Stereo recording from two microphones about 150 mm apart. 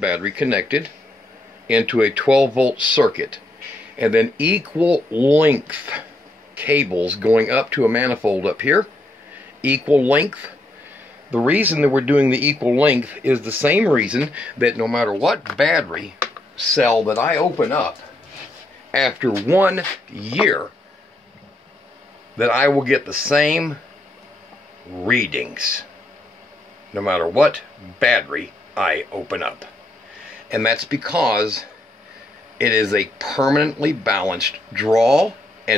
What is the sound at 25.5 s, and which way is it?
Speech, 70° right (ahead or behind).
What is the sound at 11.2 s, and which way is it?
Speech, 10° right (ahead or behind).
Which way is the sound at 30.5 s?
5° right (ahead or behind).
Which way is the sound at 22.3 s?
Centre (ahead or behind).